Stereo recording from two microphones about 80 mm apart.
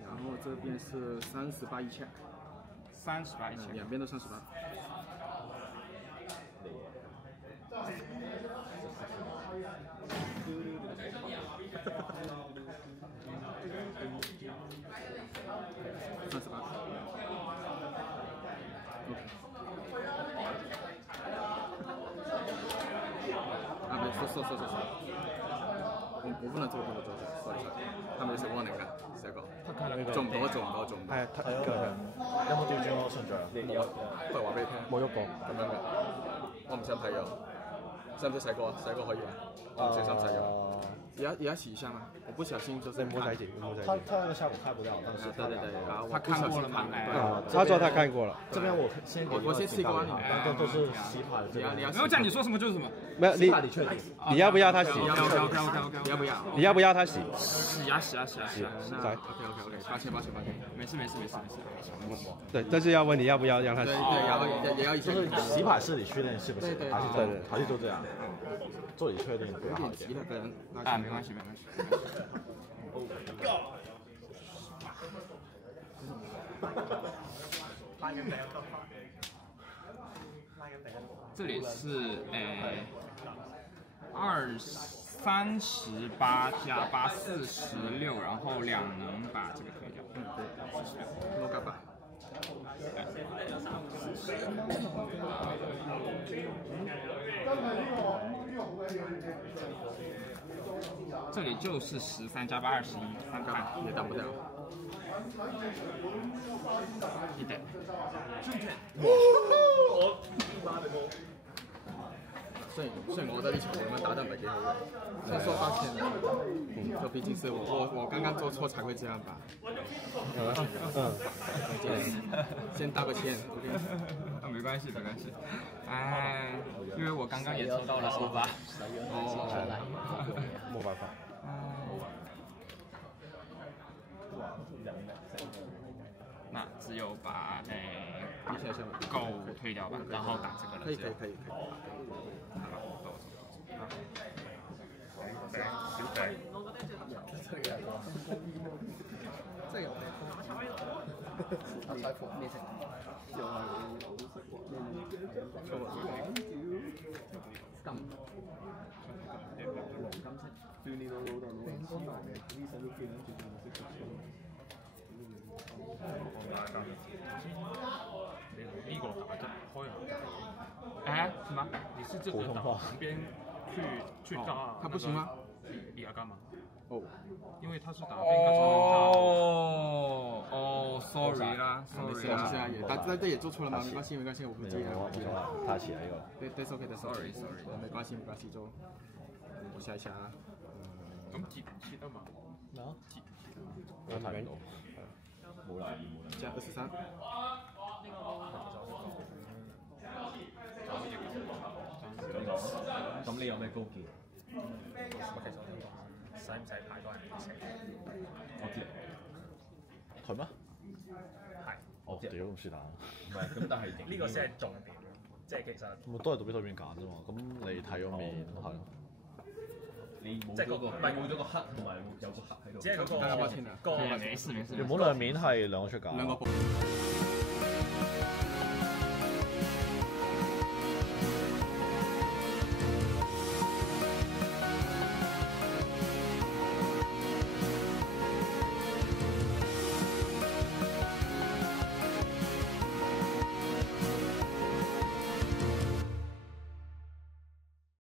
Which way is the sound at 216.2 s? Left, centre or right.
Centre.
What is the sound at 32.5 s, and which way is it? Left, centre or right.
Speech, left.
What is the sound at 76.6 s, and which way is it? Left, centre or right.
Chuckle, right.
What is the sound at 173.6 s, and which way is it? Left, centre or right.
Speech, centre.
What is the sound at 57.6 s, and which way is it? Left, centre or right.
Speech, left.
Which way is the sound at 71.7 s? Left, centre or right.
Right.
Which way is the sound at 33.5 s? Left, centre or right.
Right.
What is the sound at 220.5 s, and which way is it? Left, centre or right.
Speech, right.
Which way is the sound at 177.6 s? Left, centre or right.
Centre.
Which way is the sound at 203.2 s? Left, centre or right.
Right.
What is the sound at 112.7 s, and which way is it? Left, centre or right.
Speech, right.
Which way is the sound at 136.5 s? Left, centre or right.
Left.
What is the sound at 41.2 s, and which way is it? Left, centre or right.
Speech, right.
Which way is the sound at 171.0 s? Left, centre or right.
Left.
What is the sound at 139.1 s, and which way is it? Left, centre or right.
Speech, centre.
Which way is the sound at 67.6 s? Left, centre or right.
Left.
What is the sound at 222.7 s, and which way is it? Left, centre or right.
Speech, right.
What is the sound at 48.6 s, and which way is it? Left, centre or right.
A man's voice, left.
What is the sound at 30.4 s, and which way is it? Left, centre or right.
Speech, right.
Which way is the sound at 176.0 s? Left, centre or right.
Left.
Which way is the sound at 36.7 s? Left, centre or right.
Right.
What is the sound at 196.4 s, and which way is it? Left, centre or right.
Speech, right.